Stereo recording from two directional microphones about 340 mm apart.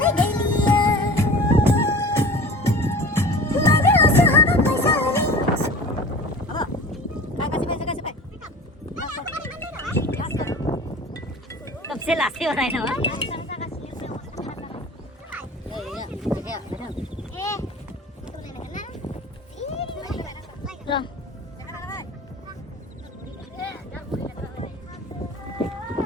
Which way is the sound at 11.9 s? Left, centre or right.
Centre.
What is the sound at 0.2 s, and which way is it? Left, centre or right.
Music, centre.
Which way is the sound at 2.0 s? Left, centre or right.
Centre.